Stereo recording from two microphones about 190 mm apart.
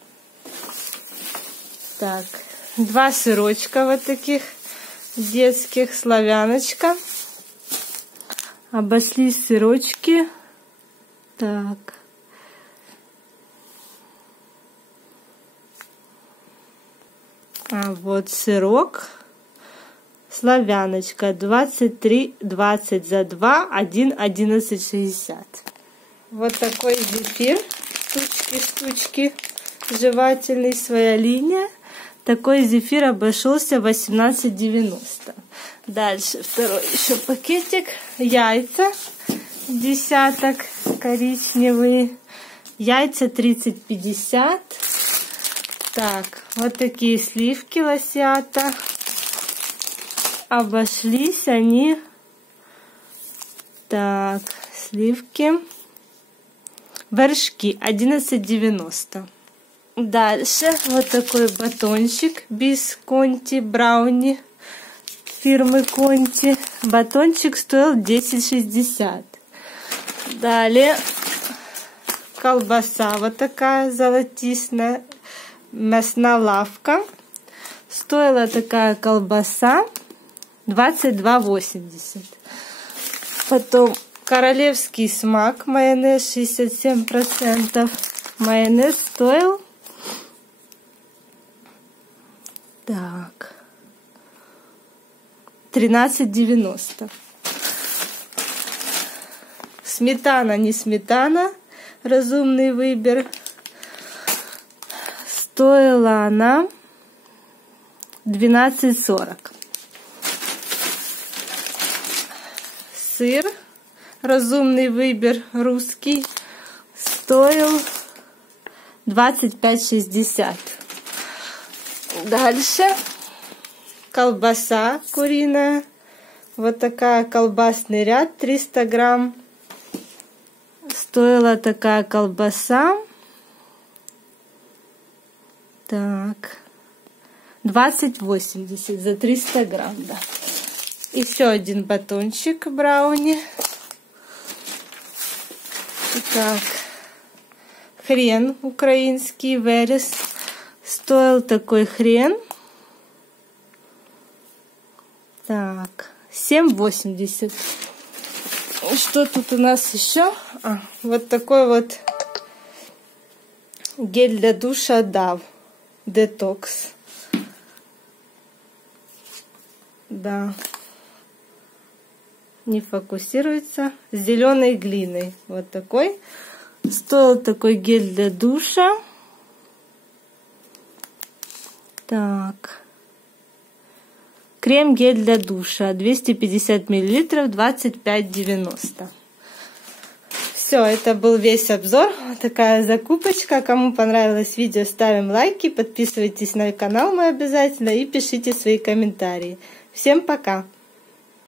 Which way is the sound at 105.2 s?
10° right (ahead or behind).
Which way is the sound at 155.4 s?
Centre (ahead or behind).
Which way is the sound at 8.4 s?
10° right (ahead or behind).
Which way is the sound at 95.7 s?
Centre (ahead or behind).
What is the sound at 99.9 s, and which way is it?
Speech, centre (ahead or behind).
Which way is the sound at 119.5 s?
20° right (ahead or behind).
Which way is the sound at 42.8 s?
Centre (ahead or behind).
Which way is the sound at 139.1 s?
30° right (ahead or behind).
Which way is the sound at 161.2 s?
Centre (ahead or behind).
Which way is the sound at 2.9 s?
5° right (ahead or behind).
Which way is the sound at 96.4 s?
25° right (ahead or behind).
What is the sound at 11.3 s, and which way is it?
Speech, 5° right (ahead or behind).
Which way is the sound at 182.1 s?
5° right (ahead or behind).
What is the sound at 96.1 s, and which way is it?
A woman's voice, 10° right (ahead or behind).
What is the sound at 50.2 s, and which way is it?
Speech, 5° left (ahead or behind).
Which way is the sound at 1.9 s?
20° right (ahead or behind).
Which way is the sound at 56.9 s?
Centre (ahead or behind).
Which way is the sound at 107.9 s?
10° right (ahead or behind).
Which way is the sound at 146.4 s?
5° right (ahead or behind).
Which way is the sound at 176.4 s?
10° right (ahead or behind).